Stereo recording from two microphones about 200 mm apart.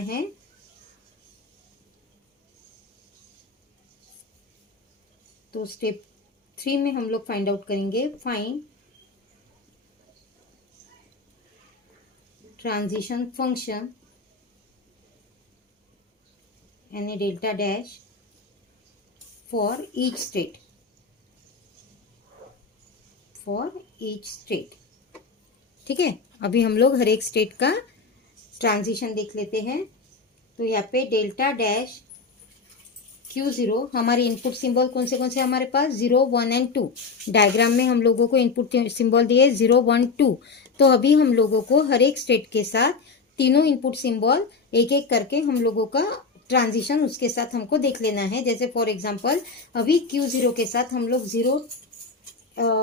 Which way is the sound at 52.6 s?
55° left (ahead or behind).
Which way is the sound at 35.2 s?
55° left (ahead or behind).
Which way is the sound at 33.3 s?
45° left (ahead or behind).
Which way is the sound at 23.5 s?
50° left (ahead or behind).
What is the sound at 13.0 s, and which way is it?
Speech, 50° left (ahead or behind).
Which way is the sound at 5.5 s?
50° left (ahead or behind).